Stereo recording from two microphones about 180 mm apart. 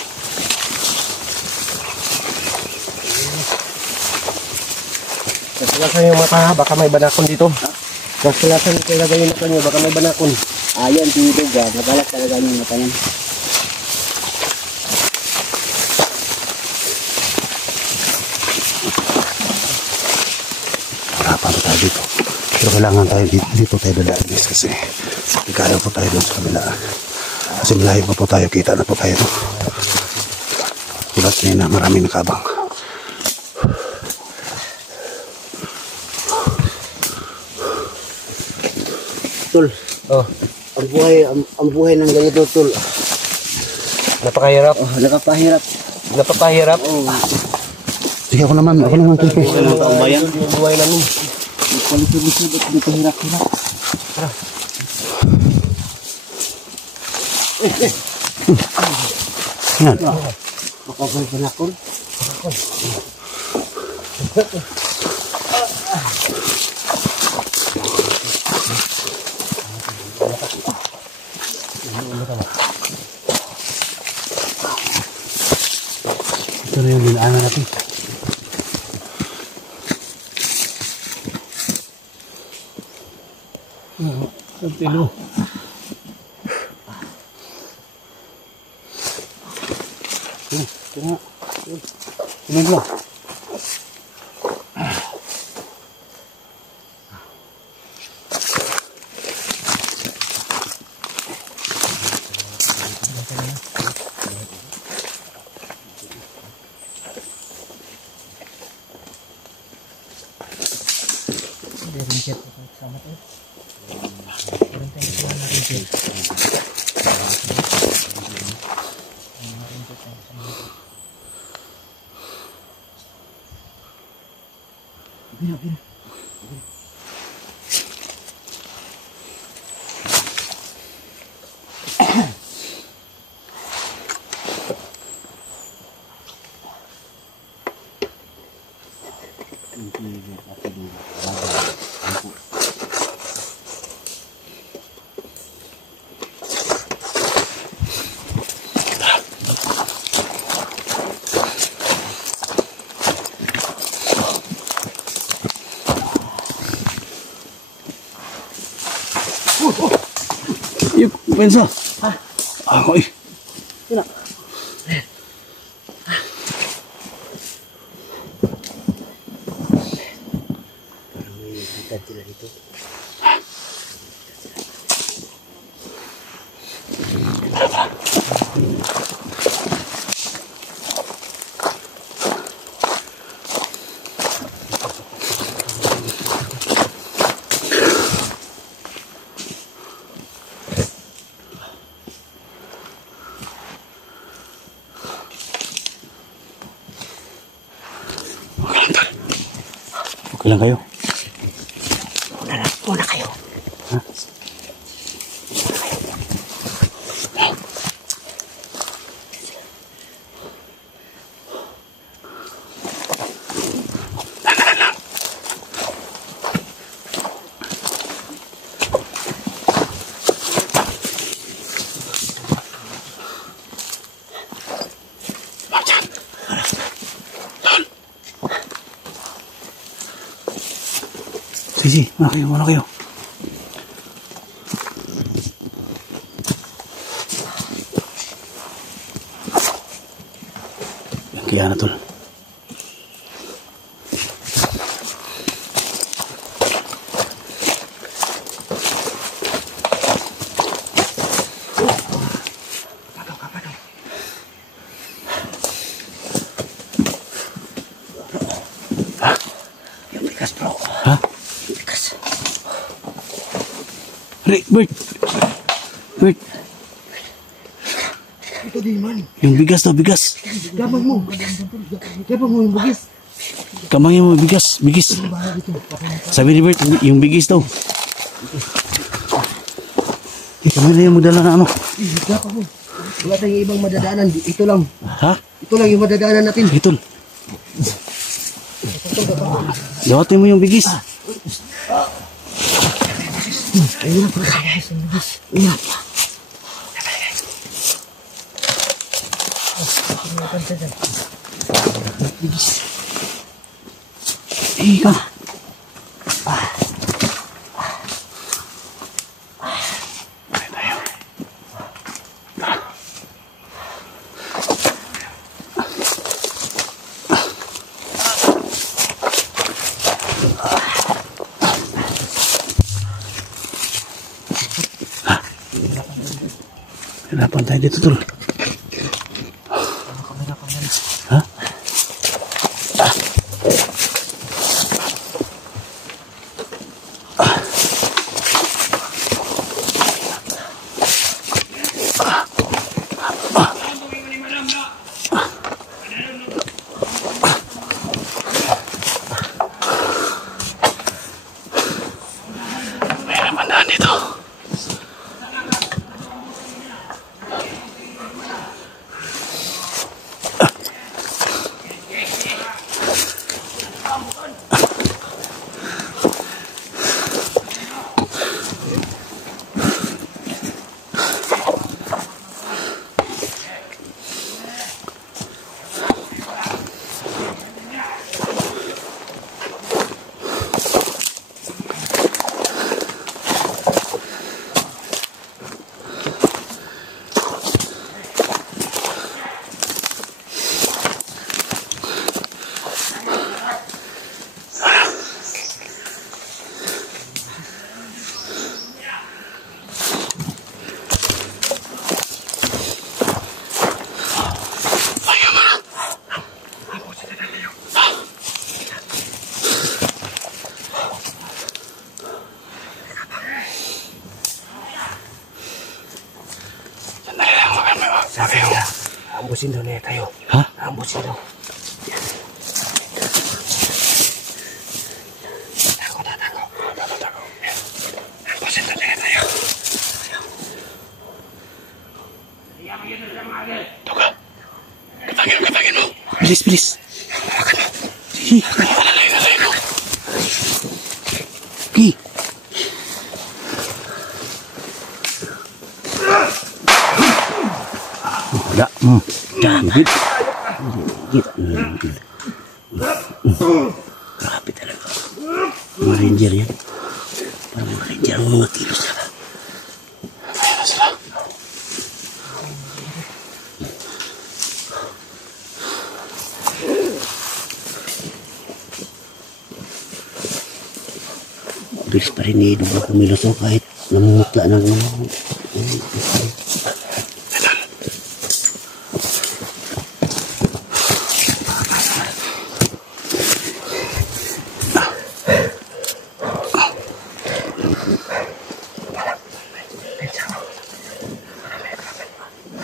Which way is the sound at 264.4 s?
35° left (ahead or behind).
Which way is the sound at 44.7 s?
55° right (ahead or behind).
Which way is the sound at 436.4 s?
40° right (ahead or behind).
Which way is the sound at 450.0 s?
Centre (ahead or behind).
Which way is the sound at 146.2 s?
25° left (ahead or behind).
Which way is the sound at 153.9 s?
30° left (ahead or behind).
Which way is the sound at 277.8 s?
20° right (ahead or behind).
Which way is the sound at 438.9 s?
35° right (ahead or behind).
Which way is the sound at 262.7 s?
60° right (ahead or behind).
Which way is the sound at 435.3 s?
40° right (ahead or behind).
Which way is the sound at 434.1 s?
40° right (ahead or behind).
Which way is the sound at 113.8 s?
35° left (ahead or behind).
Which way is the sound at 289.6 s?
30° left (ahead or behind).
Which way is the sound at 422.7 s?
20° right (ahead or behind).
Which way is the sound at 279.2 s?
30° left (ahead or behind).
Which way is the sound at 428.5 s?
55° right (ahead or behind).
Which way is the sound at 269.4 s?
45° left (ahead or behind).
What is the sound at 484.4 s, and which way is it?
Dog, 15° right (ahead or behind).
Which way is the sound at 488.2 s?
10° right (ahead or behind).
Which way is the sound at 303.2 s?
40° left (ahead or behind).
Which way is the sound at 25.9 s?
10° left (ahead or behind).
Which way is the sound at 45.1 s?
70° right (ahead or behind).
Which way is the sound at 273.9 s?
35° left (ahead or behind).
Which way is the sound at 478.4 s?
65° right (ahead or behind).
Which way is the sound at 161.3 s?
45° left (ahead or behind).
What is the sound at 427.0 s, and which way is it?
Dog, 35° right (ahead or behind).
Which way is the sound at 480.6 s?
20° left (ahead or behind).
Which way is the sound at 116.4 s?
65° left (ahead or behind).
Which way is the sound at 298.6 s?
25° left (ahead or behind).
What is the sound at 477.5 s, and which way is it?
Dog, 65° right (ahead or behind).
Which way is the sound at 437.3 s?
70° right (ahead or behind).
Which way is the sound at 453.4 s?
80° left.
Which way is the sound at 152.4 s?
25° left (ahead or behind).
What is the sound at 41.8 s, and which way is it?
Speech, 35° right (ahead or behind).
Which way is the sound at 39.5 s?
75° right (ahead or behind).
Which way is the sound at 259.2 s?
10° left (ahead or behind).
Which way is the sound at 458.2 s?
75° left (ahead or behind).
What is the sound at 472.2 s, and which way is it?
Speech, 60° left (ahead or behind).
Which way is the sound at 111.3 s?
10° right (ahead or behind).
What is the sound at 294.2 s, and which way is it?
Speech, 25° left (ahead or behind).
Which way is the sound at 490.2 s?
10° right (ahead or behind).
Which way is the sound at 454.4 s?
85° left.